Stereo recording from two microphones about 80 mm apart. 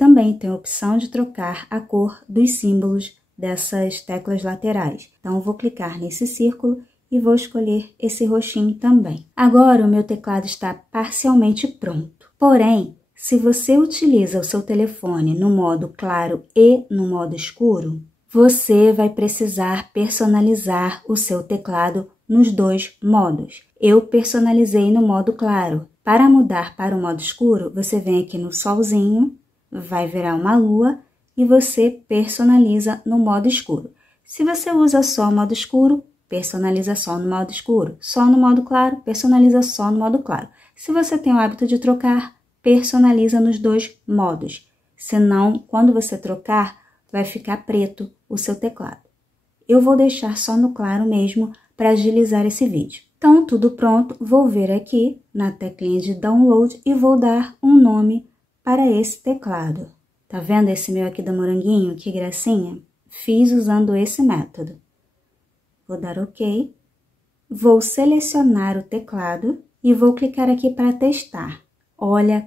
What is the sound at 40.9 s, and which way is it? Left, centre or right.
Speech, centre.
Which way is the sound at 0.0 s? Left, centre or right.
Centre.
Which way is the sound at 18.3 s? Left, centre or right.
Centre.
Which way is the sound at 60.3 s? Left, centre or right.
Centre.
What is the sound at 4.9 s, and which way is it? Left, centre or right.
Speech, right.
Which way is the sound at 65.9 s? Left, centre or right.
Right.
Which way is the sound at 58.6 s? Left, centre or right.
Right.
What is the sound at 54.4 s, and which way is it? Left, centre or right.
Speech, right.